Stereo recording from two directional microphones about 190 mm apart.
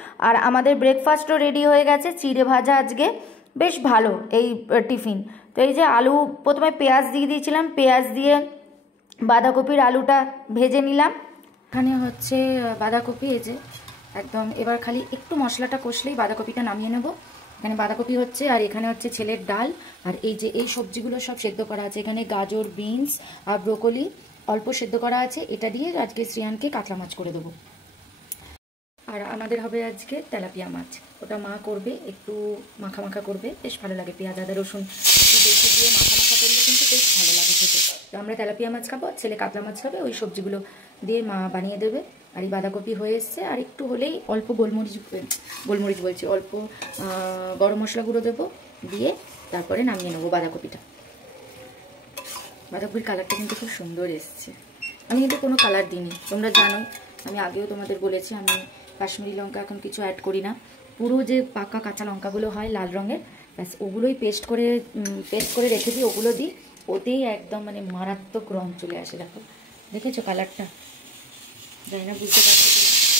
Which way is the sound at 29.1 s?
5° left (ahead or behind).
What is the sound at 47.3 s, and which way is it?
A woman's voice, 20° left (ahead or behind).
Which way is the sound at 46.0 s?
20° left (ahead or behind).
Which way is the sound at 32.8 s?
10° left (ahead or behind).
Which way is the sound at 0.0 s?
10° left (ahead or behind).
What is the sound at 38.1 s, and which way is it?
A woman's voice, 10° left (ahead or behind).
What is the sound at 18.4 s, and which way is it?
Speech, 15° left (ahead or behind).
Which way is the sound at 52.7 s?
15° left (ahead or behind).